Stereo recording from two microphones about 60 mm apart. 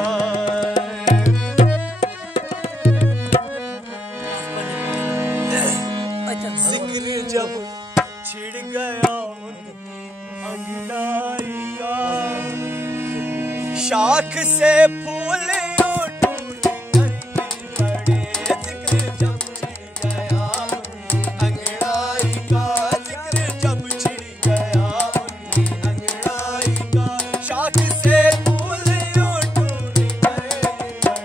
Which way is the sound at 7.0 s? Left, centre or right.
Right.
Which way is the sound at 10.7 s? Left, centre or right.
Right.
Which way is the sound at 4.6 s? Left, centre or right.
Right.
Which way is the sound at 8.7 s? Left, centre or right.
Right.